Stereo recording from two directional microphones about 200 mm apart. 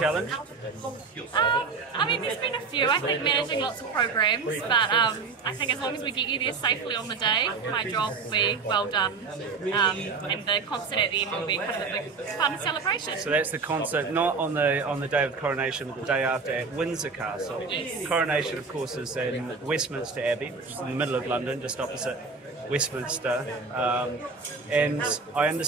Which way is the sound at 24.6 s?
5° right (ahead or behind).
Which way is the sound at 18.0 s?
5° right (ahead or behind).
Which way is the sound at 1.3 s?
25° left (ahead or behind).